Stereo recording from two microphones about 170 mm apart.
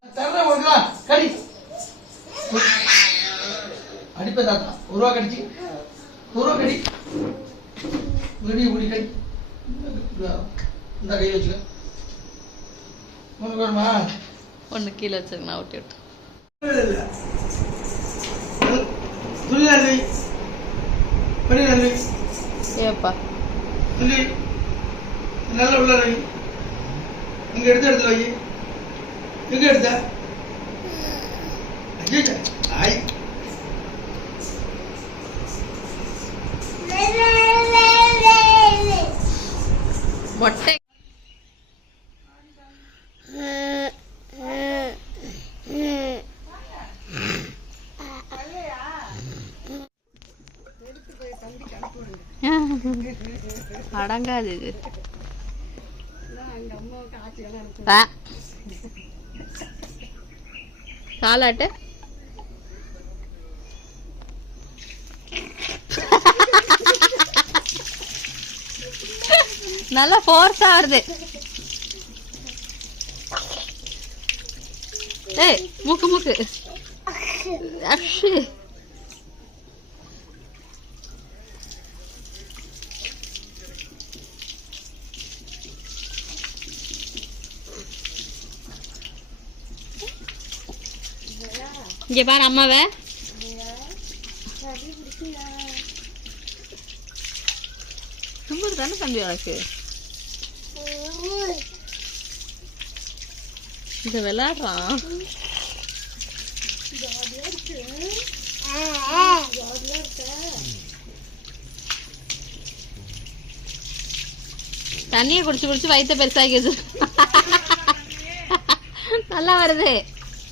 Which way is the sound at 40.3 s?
60° left (ahead or behind).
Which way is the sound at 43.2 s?
10° right (ahead or behind).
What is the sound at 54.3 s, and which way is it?
A woman's voice, 10° left (ahead or behind).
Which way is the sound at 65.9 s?
20° left (ahead or behind).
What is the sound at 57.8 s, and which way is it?
A woman's voice, 10° left (ahead or behind).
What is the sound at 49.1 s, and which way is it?
Dog, 25° right (ahead or behind).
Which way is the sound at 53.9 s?
10° left (ahead or behind).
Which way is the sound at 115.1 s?
30° left (ahead or behind).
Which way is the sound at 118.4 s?
30° left (ahead or behind).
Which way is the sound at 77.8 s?
25° left (ahead or behind).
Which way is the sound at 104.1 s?
30° left (ahead or behind).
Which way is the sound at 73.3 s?
10° right (ahead or behind).